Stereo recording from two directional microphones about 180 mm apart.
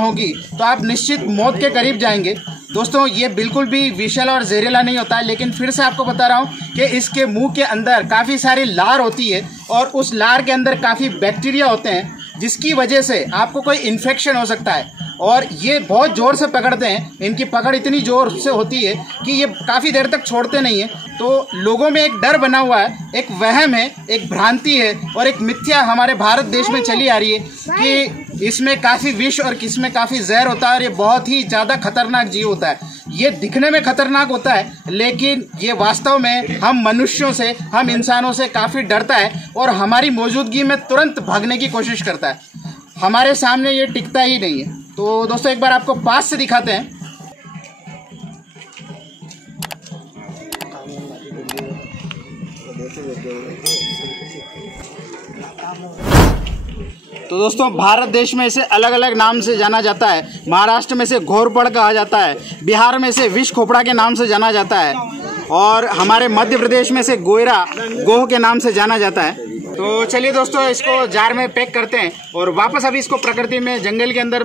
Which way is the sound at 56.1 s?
Centre (ahead or behind).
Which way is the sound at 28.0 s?
5° left (ahead or behind).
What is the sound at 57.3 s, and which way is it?
Speech, 30° left (ahead or behind).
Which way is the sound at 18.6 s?
5° left (ahead or behind).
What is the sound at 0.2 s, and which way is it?
Speech, 5° left (ahead or behind).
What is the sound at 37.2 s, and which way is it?
Speech, 5° left (ahead or behind).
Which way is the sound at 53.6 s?
Centre (ahead or behind).